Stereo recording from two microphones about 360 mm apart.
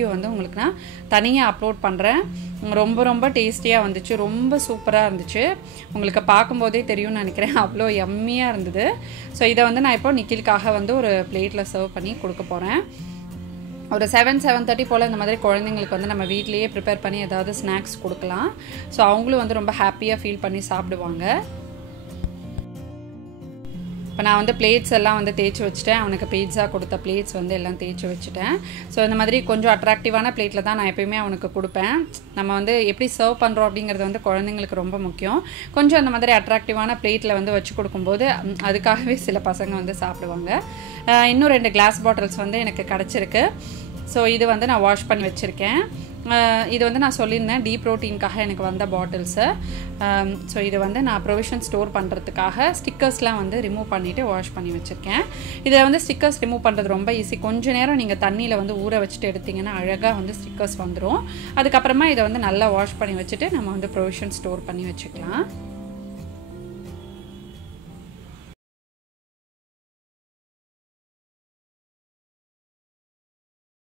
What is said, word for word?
வந்து உங்களுக்கு நான் தனியாக அப்லோட் பண்ணுறேன். ரொம்ப ரொம்ப டேஸ்டியாக வந்துச்சு, ரொம்ப சூப்பராக இருந்துச்சு. உங்களுக்கு பார்க்கும்போதே தெரியும்னு நினைக்கிறேன், அவ்வளோ யம்மியாக இருந்தது. ஸோ இதை வந்து நான் இப்போ நிக்கிலுக்காக வந்து ஒரு பிளேட்டில் சர்வ் பண்ணி கொடுக்க போகிறேன். ஒரு செவன் செவன் தேர்ட்டி போல் இந்த மாதிரி குழந்தைங்களுக்கு வந்து நம்ம வீட்லேயே ப்ரிப்பேர் பண்ணி ஏதாவது ஸ்நாக்ஸ் கொடுக்கலாம். ஸோ அவங்களும் வந்து ரொம்ப ஹாப்பியாக ஃபீல் பண்ணி சாப்பிடுவாங்க. இப்போ நான் வந்து பிளேட்ஸ் எல்லாம் வந்து தேய்ச்சி வச்சுட்டேன். அவனுக்கு பீட்ஸா கொடுத்த பிளேட்ஸ் வந்து எல்லாம் தேய்ச்சி வச்சுட்டேன். ஸோ இந்த மாதிரி கொஞ்சம் அட்ராக்டிவான பிளேட்டில் தான் நான் எப்பயுமே அவனுக்கு கொடுப்பேன். நம்ம வந்து எப்படி சர்வ் பண்ணுறோம் அப்படிங்கிறது வந்து குழந்தைங்களுக்கு ரொம்ப முக்கியம். கொஞ்சம் அந்த மாதிரி அட்ராக்டிவான பிளேட்டில் வந்து வச்சு கொடுக்கும்போது அதுக்காகவே சில பசங்க வந்து சாப்பிடுவாங்க. இன்னும் ரெண்டு கிளாஸ் பாட்டில்ஸ் வந்து எனக்கு கிடச்சிருக்கு. ஸோ இது வந்து நான் வாஷ் பண்ணி வச்சுருக்கேன். இது வந்து நான் சொல்லியிருந்தேன் டீ ப்ரோட்டீனுக்காக எனக்கு வந்த பாட்டில்ஸு. ஸோ இது வந்து நான் ப்ரொவிஷன் ஸ்டோர் பண்ணுறதுக்காக ஸ்டிக்கர்ஸ்லாம் வந்து ரிமூவ் பண்ணிவிட்டு வாஷ் பண்ணி வச்சுருக்கேன். இதில் வந்து ஸ்டிக்கர்ஸ் ரிமூவ் பண்ணுறது ரொம்ப ஈஸி. கொஞ்சம் நேரம் நீங்கள் தண்ணியில் வந்து ஊற வச்சுட்டு எடுத்திங்கன்னா அழகாக வந்து ஸ்டிக்கர்ஸ் வந்துடும். அதுக்கப்புறமா இதை வந்து நல்லா வாஷ் பண்ணி வச்சுட்டு நம்ம வந்து ப்ரொவிஷன் ஸ்டோர் பண்ணி வச்சுக்கலாம்.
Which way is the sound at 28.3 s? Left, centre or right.
Centre.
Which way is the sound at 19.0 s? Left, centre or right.
Centre.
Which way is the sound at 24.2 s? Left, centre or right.
Centre.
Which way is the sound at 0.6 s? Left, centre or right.
Centre.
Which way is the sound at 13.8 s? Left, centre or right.
Centre.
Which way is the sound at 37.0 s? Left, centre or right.
Centre.